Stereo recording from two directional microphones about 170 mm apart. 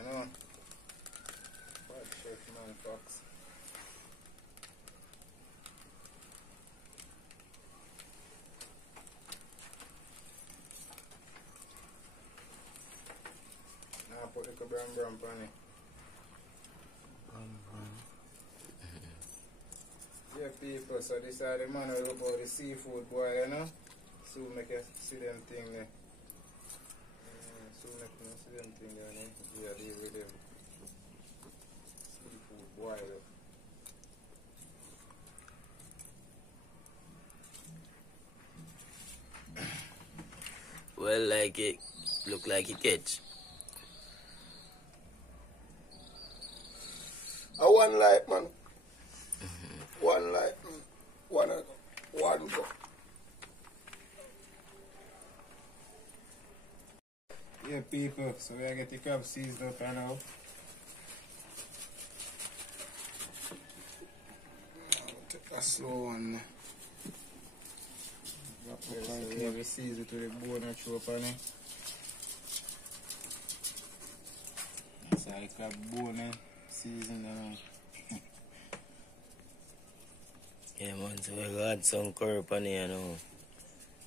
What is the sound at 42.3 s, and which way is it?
Speech, centre (ahead or behind).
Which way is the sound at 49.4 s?
Centre (ahead or behind).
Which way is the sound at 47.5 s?
30° left (ahead or behind).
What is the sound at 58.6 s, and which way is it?
Speech, 55° left (ahead or behind).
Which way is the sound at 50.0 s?
30° left (ahead or behind).